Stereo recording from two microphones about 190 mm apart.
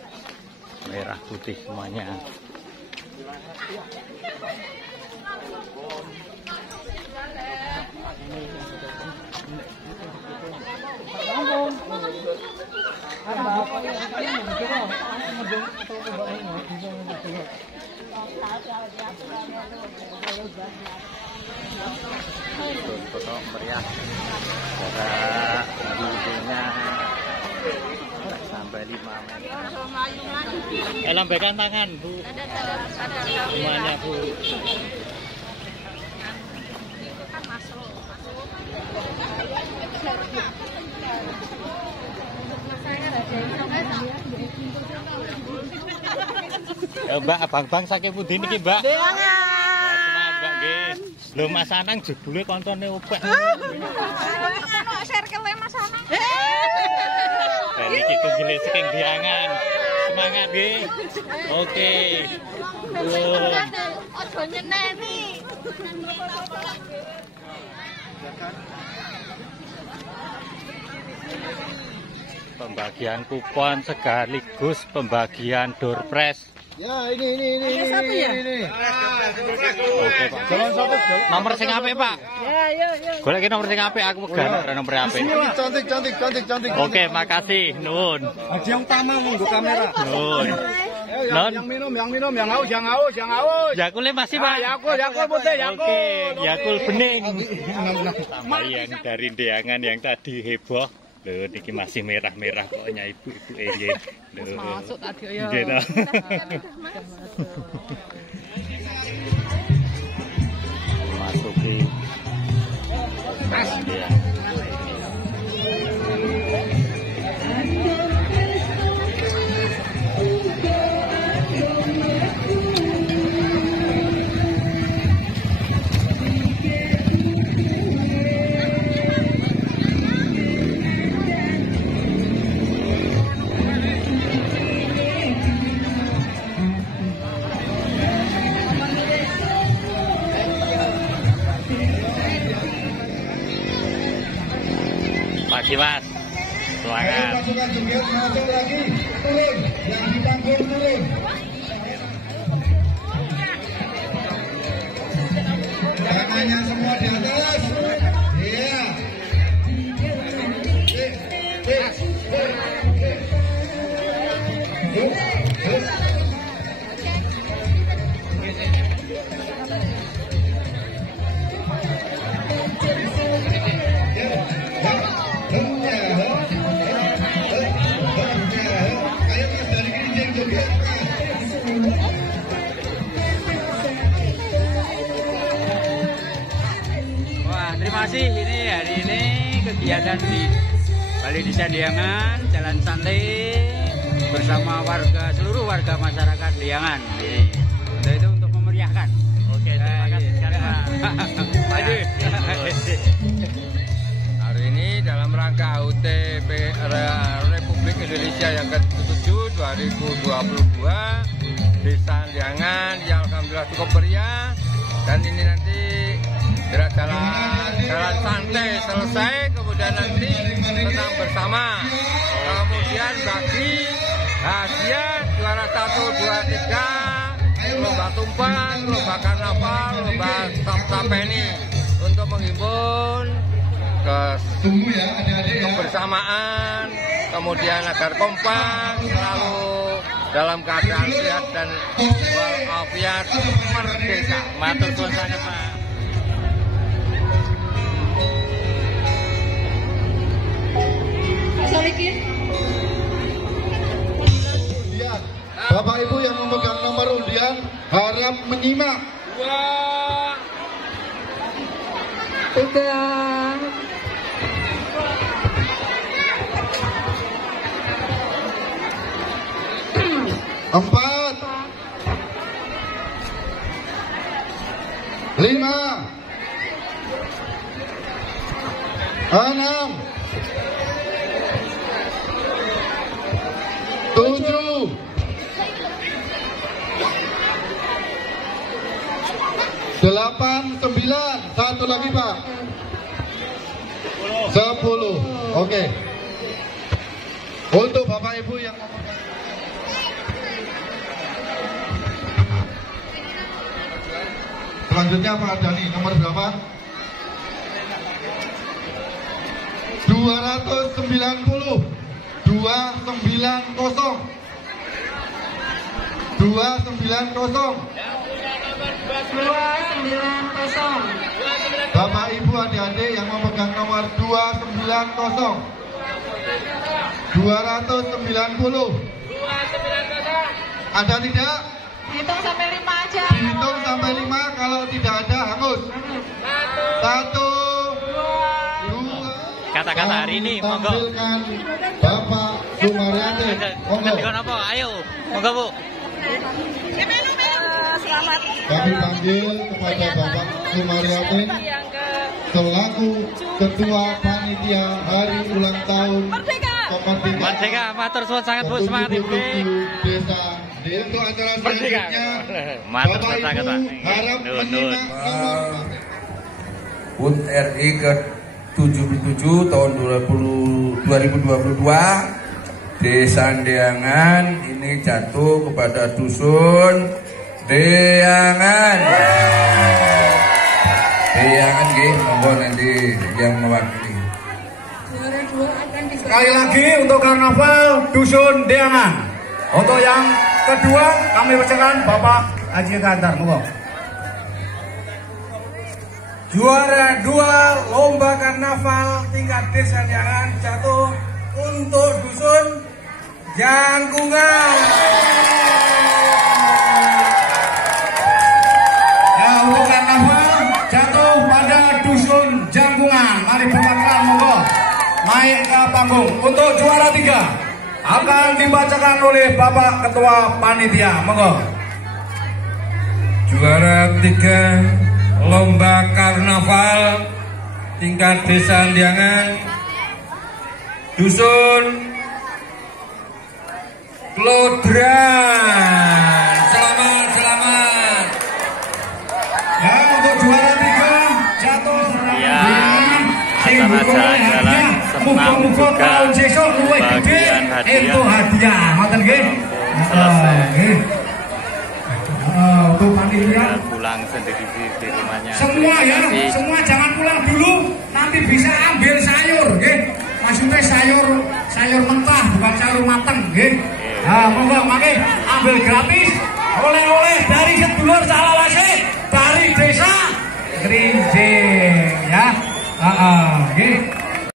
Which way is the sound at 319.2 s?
Centre (ahead or behind).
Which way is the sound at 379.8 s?
60° right (ahead or behind).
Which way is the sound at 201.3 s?
65° left (ahead or behind).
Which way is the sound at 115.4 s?
50° left (ahead or behind).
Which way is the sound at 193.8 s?
65° left (ahead or behind).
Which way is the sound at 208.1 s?
65° right (ahead or behind).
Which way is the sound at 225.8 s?
65° right (ahead or behind).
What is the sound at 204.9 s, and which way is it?
Music, 5° right (ahead or behind).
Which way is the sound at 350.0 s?
Centre (ahead or behind).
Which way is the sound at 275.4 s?
25° left (ahead or behind).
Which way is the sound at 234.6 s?
65° right (ahead or behind).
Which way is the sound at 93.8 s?
5° right (ahead or behind).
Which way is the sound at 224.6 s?
65° right (ahead or behind).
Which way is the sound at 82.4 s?
50° right (ahead or behind).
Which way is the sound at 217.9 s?
Centre (ahead or behind).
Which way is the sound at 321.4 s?
Centre (ahead or behind).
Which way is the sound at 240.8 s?
65° right (ahead or behind).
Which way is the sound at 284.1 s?
25° left (ahead or behind).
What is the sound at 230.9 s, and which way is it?
A man's voice, 5° right (ahead or behind).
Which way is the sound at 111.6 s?
15° left (ahead or behind).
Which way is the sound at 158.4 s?
55° left (ahead or behind).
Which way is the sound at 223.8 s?
65° right (ahead or behind).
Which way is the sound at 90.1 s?
5° left (ahead or behind).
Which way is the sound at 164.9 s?
55° left (ahead or behind).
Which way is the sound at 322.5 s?
20° left (ahead or behind).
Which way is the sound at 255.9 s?
25° left (ahead or behind).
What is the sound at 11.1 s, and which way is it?
Children playing, 25° right (ahead or behind).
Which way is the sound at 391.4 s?
15° right (ahead or behind).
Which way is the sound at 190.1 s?
60° left (ahead or behind).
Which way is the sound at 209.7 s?
65° right (ahead or behind).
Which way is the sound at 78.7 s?
55° right (ahead or behind).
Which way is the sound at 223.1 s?
65° right (ahead or behind).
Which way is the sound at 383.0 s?
60° left (ahead or behind).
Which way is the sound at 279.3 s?
25° left (ahead or behind).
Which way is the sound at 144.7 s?
50° left (ahead or behind).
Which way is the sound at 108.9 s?
45° left (ahead or behind).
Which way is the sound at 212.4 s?
Centre (ahead or behind).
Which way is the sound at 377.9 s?
10° right (ahead or behind).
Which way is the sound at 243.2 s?
65° right (ahead or behind).